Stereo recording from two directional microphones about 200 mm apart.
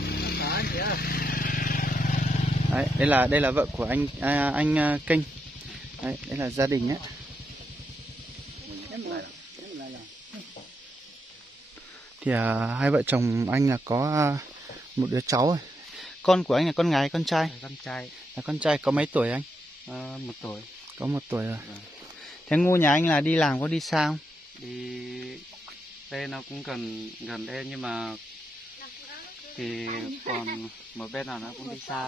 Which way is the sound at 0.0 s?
50° left (ahead or behind).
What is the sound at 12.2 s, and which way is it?
Speech, 10° right (ahead or behind).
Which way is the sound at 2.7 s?
5° right (ahead or behind).